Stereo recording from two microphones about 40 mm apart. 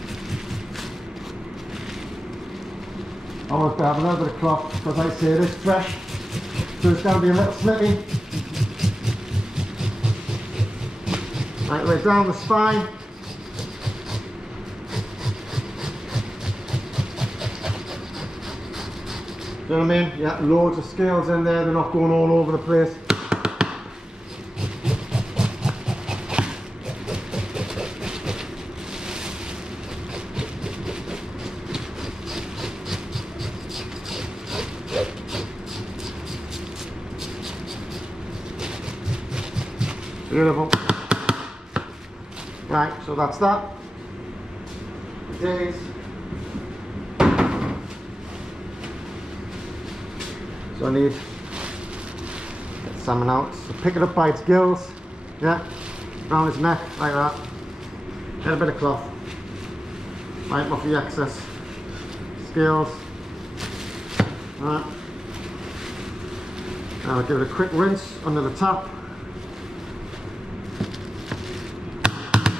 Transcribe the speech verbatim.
I want to have a little bit of cloth because I see it is fresh, so it's going to be a little slippy. Right, we're down the spine. Do you know what I mean? Yeah, loads of scales in there, they're not going all over the place. Beautiful. Right, so that's that. Days. So I need get salmon out. So pick it up by its gills, yeah, around its neck like that. Get a bit of cloth, wipe off the excess scales. Right. Now I'll give it a quick rinse under the tap.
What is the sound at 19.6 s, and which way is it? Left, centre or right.
Speech, centre.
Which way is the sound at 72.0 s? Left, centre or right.
Right.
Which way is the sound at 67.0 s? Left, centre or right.
Centre.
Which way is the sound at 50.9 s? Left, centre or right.
Centre.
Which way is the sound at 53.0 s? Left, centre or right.
Centre.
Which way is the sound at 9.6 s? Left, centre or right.
Centre.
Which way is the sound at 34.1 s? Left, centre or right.
Centre.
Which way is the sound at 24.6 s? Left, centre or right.
Centre.